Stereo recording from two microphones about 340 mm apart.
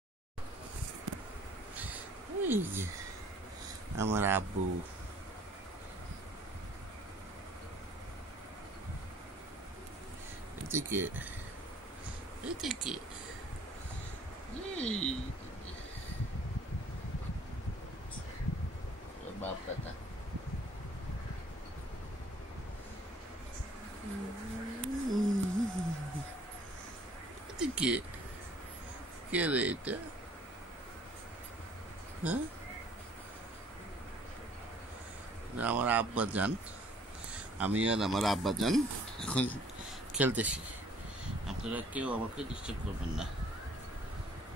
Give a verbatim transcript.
Hey, আমার আব্বু এদিকে এদিকে বাপ বেটা এদিকে কে রে এটা হ্যাঁ আমার আব্বা যান আমি আর আমার আব্বা যান এখন খেলতেছি আপনারা কেউ আমাকে ডিস্টার্ব করবেন না।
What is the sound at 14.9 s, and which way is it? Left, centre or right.
Speech, centre.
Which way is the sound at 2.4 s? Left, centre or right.
Centre.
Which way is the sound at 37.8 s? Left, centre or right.
Centre.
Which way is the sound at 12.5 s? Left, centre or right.
Centre.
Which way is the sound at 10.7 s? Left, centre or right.
Centre.